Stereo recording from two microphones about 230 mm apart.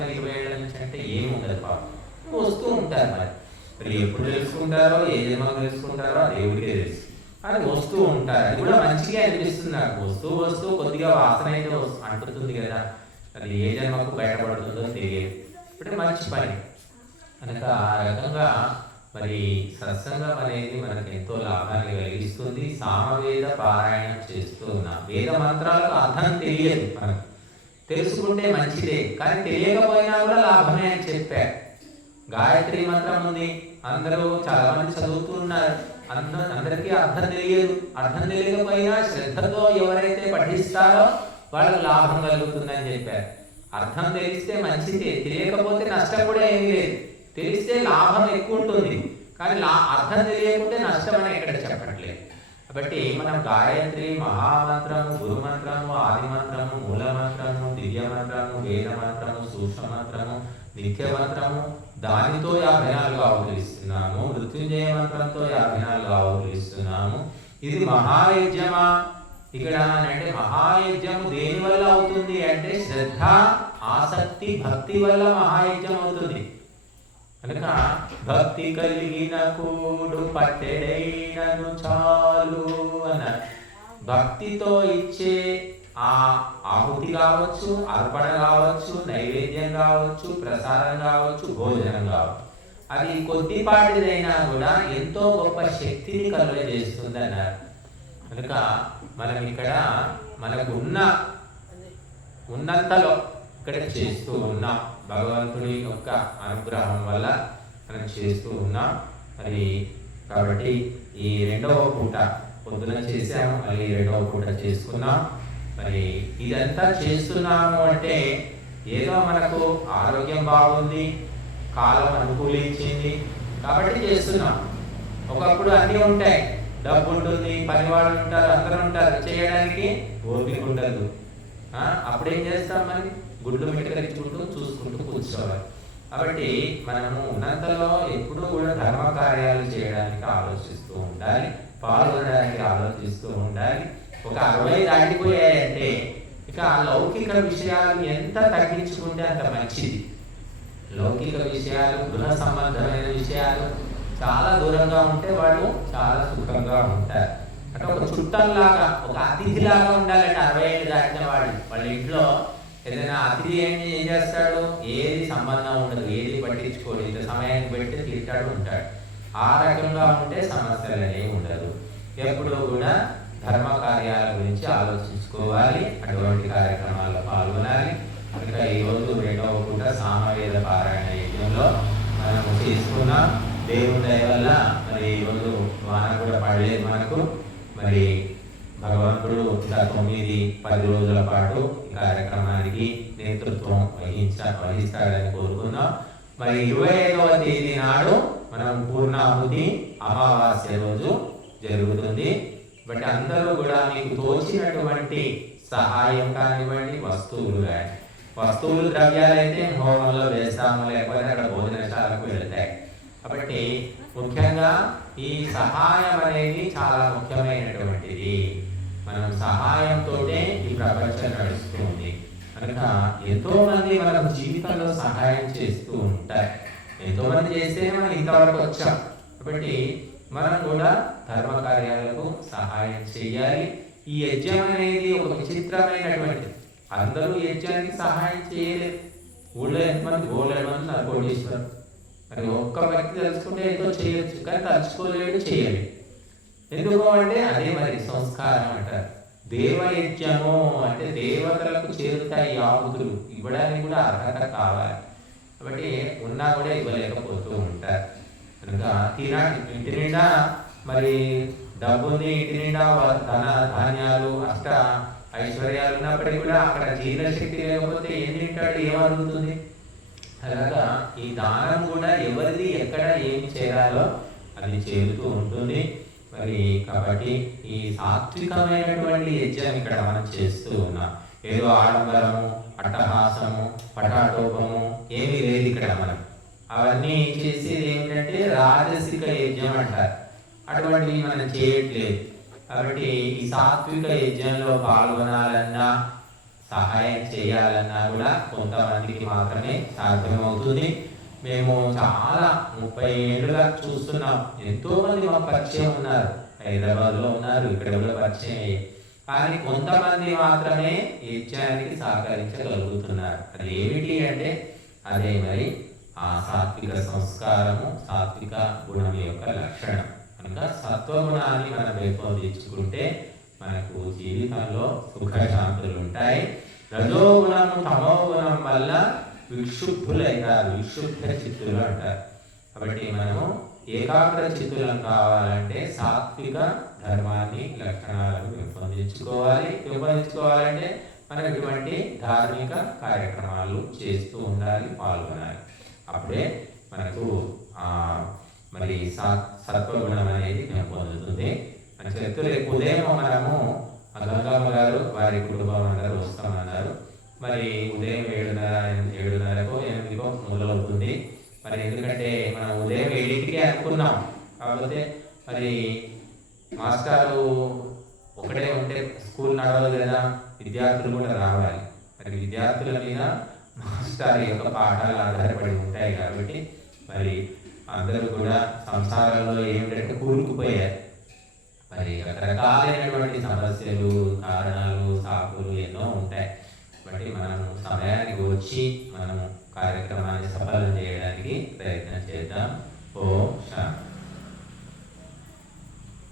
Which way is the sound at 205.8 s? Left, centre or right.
Right.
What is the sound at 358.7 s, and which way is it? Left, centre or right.
Mantra, right.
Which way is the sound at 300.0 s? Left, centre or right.
Centre.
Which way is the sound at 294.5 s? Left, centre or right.
Right.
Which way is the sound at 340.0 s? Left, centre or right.
Right.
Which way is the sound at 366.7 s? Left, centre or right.
Left.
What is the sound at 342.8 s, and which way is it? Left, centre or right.
Speech, right.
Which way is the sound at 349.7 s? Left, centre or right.
Right.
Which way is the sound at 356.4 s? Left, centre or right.
Right.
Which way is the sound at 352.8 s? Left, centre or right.
Right.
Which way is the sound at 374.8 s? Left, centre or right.
Right.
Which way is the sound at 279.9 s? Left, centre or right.
Right.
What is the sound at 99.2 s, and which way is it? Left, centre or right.
Speech, right.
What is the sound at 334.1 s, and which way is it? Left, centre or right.
Speech, right.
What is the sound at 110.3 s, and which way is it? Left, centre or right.
A man's voice, centre.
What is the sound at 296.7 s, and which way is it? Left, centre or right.
Mantra, right.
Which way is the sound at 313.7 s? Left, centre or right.
Right.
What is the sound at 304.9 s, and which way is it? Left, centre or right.
A man's voice, right.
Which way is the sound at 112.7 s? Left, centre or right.
Right.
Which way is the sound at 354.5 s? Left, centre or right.
Right.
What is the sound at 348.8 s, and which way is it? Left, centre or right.
Speech, right.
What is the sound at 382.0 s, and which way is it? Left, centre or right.
A man's voice, right.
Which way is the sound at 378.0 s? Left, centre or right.
Right.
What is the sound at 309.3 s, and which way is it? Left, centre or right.
A man's voice, right.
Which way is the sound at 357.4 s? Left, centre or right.
Centre.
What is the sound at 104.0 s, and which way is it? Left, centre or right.
Speech, right.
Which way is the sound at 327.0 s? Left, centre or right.
Right.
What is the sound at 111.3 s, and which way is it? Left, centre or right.
Speech, right.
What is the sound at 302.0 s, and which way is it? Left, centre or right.
Mantra, right.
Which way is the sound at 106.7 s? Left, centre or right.
Right.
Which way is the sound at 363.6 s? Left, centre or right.
Right.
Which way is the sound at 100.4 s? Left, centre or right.
Centre.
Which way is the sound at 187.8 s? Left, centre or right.
Right.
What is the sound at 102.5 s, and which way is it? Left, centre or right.
A man's voice, centre.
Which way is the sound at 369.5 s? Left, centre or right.
Right.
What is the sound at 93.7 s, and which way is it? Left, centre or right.
Speech, right.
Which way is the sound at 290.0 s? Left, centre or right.
Right.